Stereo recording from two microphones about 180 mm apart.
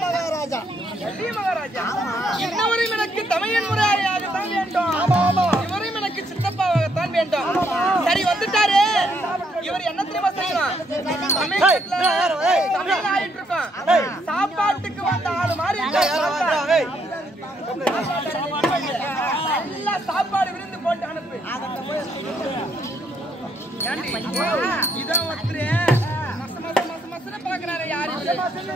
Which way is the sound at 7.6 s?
10° left (ahead or behind).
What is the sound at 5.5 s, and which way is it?
Music, 5° left (ahead or behind).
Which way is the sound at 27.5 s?
10° left (ahead or behind).